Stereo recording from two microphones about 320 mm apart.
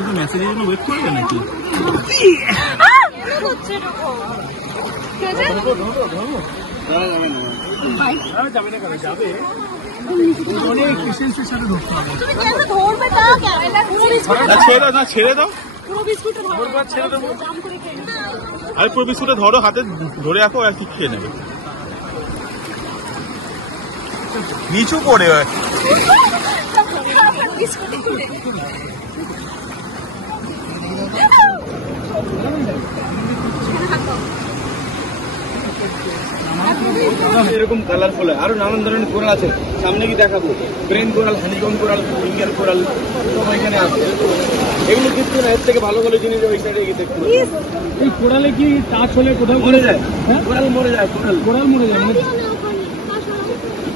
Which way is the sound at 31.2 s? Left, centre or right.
Right.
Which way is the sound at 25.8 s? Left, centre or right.
Right.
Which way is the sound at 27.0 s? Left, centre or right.
Right.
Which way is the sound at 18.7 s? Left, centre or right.
Right.